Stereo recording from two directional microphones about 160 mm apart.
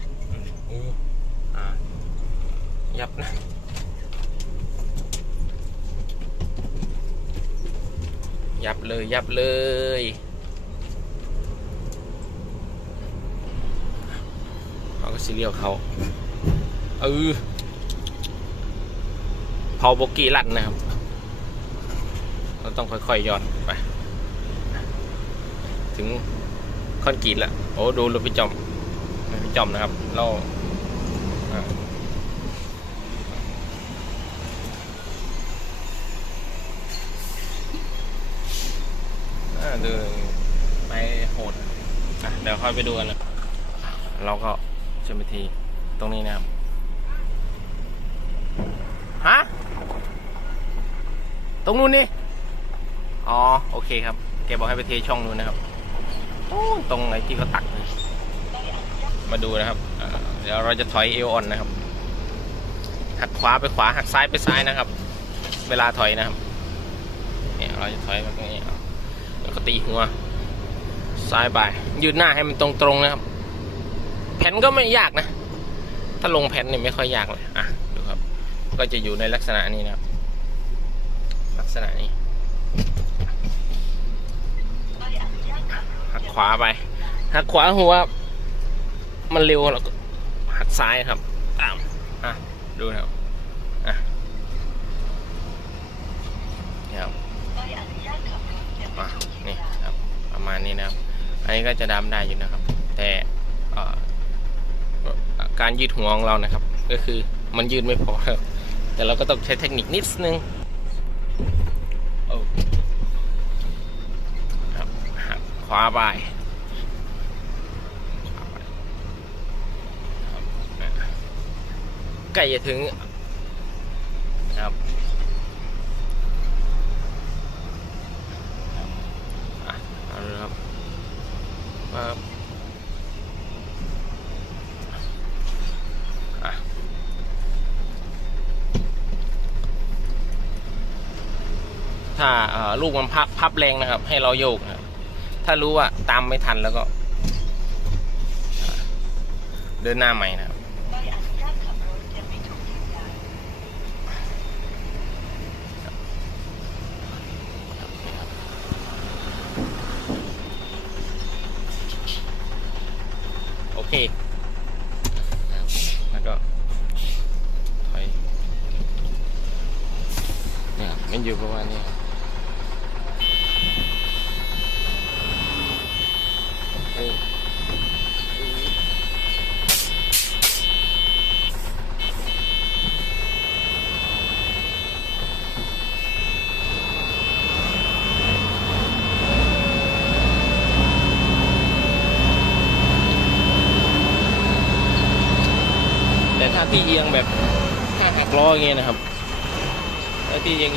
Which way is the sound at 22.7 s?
20° right (ahead or behind).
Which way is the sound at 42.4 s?
25° right (ahead or behind).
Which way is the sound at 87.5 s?
25° right (ahead or behind).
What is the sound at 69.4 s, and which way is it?
Speech, 20° right (ahead or behind).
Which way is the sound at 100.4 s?
15° right (ahead or behind).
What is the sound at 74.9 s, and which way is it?
Speech, 15° right (ahead or behind).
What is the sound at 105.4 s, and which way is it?
Speech, 5° right (ahead or behind).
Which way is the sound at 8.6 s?
5° right (ahead or behind).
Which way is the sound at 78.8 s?
25° right (ahead or behind).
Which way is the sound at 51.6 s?
25° left (ahead or behind).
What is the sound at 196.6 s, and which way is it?
Vehicle, 25° left (ahead or behind).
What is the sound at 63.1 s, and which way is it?
Speech, 15° right (ahead or behind).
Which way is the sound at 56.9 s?
5° right (ahead or behind).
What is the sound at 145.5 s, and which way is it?
Speech, 20° right (ahead or behind).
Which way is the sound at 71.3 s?
15° right (ahead or behind).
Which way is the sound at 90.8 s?
15° left (ahead or behind).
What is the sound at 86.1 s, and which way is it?
Speech, centre (ahead or behind).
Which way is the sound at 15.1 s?
20° right (ahead or behind).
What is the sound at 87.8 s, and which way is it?
Speech, 15° right (ahead or behind).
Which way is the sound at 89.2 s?
15° right (ahead or behind).